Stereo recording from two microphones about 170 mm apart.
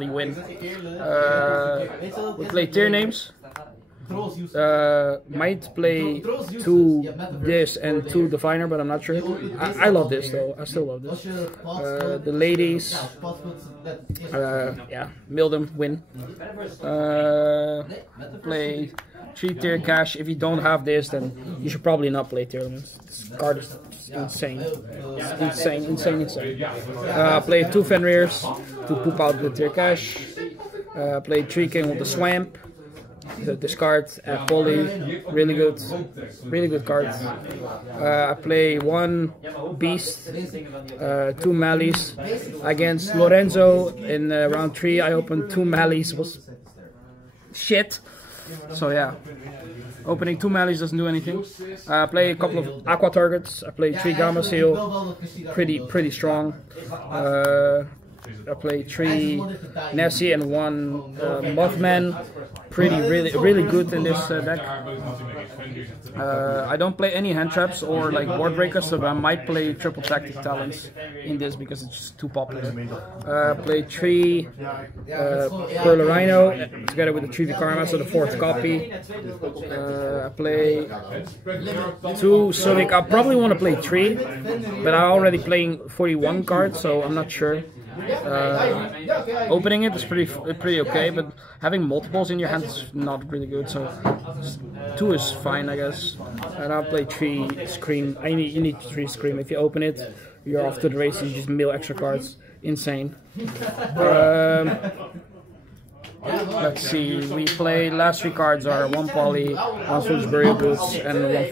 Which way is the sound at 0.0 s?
5° left (ahead or behind).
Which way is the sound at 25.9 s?
30° left (ahead or behind).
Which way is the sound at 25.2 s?
20° left (ahead or behind).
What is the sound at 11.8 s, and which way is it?
Speech, 10° left (ahead or behind).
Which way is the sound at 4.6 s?
5° left (ahead or behind).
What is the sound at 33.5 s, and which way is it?
Speech, 10° left (ahead or behind).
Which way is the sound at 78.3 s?
20° left (ahead or behind).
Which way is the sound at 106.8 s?
10° left (ahead or behind).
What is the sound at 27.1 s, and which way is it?
Speech, 10° left (ahead or behind).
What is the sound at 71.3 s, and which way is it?
Mantra, 20° left (ahead or behind).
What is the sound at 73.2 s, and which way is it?
A man's voice, 10° left (ahead or behind).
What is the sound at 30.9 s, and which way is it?
Speech, 10° left (ahead or behind).